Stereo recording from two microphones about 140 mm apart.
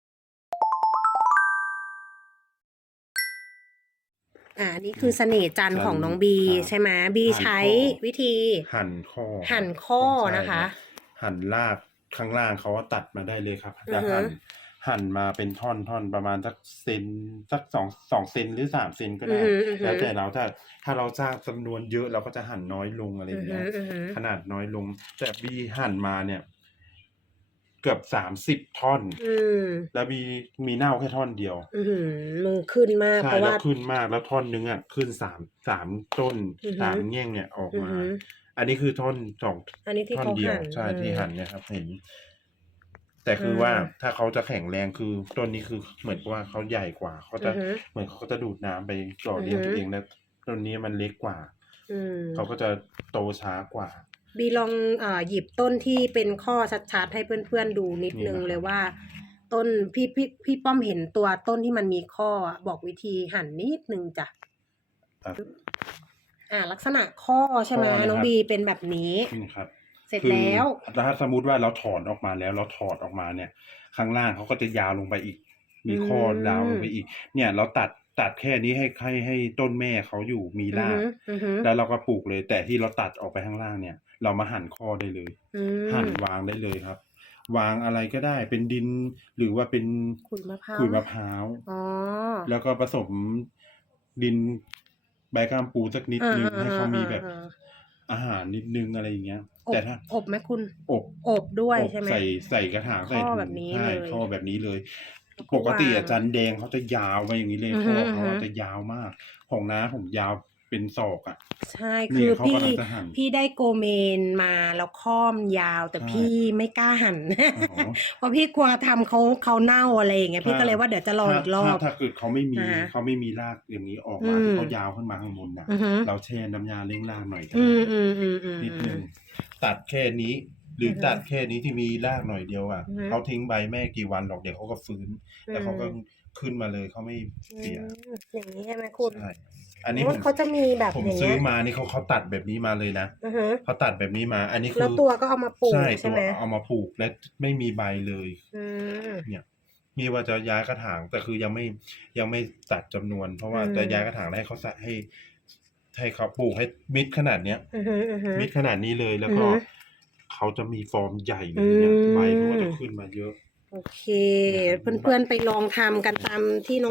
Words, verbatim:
อ่านี่คือเสน่ห์จันทร์ของน้องบีใช่ไหมบีใช้วิธีหั่นข้อหั่นข้อนะคะหั่นรากข้างล่างเขาก็ตัดมาได้เลยครับจะหั่นหั่นมาเป็นท่อนๆประมาณสักเซนสักสองสองเซนหรือสามเซนก็ได้แล้วแต่เราถ้าถ้าเราสร้างจำนวนเยอะเราก็จะหั่นน้อยลงอะไรอย่างเงี้ยขนาดน้อยลงแต่บีหั่นมาเนี่ยเกือบสามสิบท่อนแล้วมีมีเน่าแค่ท่อนเดียวมือขึ้นมากเพราะว่าขึ้นมากแล้วท่อนนึงอ่ะขึ้นสามสามต้นสามแง่งเนี่ยออกมาอันนี้คือท่อนสองท่อนเดียวใช่ที่หั่นเนี่ยครับเห็นแต่คือว่าถ้าเขาจะแข็งแรงคือต้นนี้คือเหมือนว่าเขาใหญ่กว่าเขาจะเหมือนเขาจะดูดน้ำไปหล่อเลี้ยงตัวเองแล้วต้นนี้มันเล็กกว่าเขาก็จะโตช้ากว่าบีลองเอ่อหยิบต้นที่เป็นข้อชัดๆให้เพื่อนๆดูนิดนึงเลยว่าต้นพี่พี่พี่ป้อมเห็นตัวต้นที่มันมีข้อบอกวิธีหั่นนิดนึงจ้ะอ่าลักษณะข้อใช่ไหมน้องบีเป็นแบบนี้ครับเสร็จแล้วถ้าสมมติว่าเราถอนออกมาแล้วเราถอดออกมาเนี่ยข้างล่างเขาก็จะยาวลงไปอีกมีข้อยาวลงไปอีกเนี่ยเราตัดตัดแค่นี้ให้ให้ให้ต้นแม่เขาอยู่มีรากแล้วเราก็ปลูกเลยแต่ที่เราตัดออกไปข้างล่างเนี่ยเรามาหั่นข้อได้เลยหั่นวางได้เลยครับวางอะไรก็ได้เป็นดินหรือว่าเป็นขุยมะพร้าวขุยมะพร้าวแล้วก็ผสมดินใบกามปูสักนิดนึงให้เขามีแบบอาหารนิดนึงอะไรอย่างเงี้ยแต่ถ้าอบไหมคุณอบอบด้วยใช่ไหมใส่ใส่กระถางใส่ถุงใช่ข้อแบบนี้เลยปกติอาจารย์แดงเขาจะยาวมาอย่างนี้เลยข้อเขาจะยาวมากของน้าผมยาวเป็นศอกอ่ะใช่คือพี่พี่ได้โกเมนมาแล้วค้อมยาวแต่พี่ไม่กล้าหั่นเพราะพี่กลัวทำเขาเขาเน่าอะไรอย่างเงี้ยพี่ก็เลยว่าเดี๋ยวจะลองอีกรอบถ้าเกิดเขาไม่มีเขาไม่มีรากอย่างนี้ออกมาที่เขายาวขึ้นมาข้างบนนะเราแช่น้ำยาเล้งรากหน่อยก็ได้นิดนึงตัดแค่นี้หรือตัดแค่นี้ที่มีรากหน่อยเดียวอ่ะเขาทิ้งใบแม่กี่วันหรอกเดี๋ยวเขาก็ฟื้นแล้วเขาก็ขึ้นมาเลยเขาไม่เสียอย่างนี้ใช่ไหมคุณอันนี้เขาจะมีแบบผมซื้อมานี่เขาเขาตัดแบบนี้มาเลยนะเขาตัดแบบนี้มาอันนี้คือแล้วตัวก็เอามาปลูกใช่ตัวเอามาปลูกและไม่มีใบเลยเนี่ยนี่ว่าจะย้ายกระถางแต่คือยังไม่ยังไม่ตัดจำนวนเพราะว่าจะย้ายกระถางให้เขาใส่ให้ให้เขาปลูกให้มิดขนาดเนี้ยมิดขนาดนี้เลยแล้วก็เขาจะมีฟอร์มใหญ่เลยเนี่ยใบเขาก็จะขึ้นมาเยอะโอเคเพื่อนๆไปลองทำกันตามที่น้อง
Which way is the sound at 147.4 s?
35° left (ahead or behind).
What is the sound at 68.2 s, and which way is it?
Speech, 55° right (ahead or behind).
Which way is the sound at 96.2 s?
25° right (ahead or behind).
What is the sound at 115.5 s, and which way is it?
A woman's voice, 35° right (ahead or behind).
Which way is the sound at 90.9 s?
80° left.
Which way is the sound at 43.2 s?
10° left (ahead or behind).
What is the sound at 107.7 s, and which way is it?
A woman's voice, 35° right (ahead or behind).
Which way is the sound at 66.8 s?
20° right (ahead or behind).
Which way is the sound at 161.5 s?
30° right (ahead or behind).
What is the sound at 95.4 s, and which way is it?
Speech, 60° left (ahead or behind).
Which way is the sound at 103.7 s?
55° left (ahead or behind).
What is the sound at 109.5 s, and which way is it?
Speech, 50° left (ahead or behind).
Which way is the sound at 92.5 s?
75° left (ahead or behind).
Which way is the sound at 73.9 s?
55° left (ahead or behind).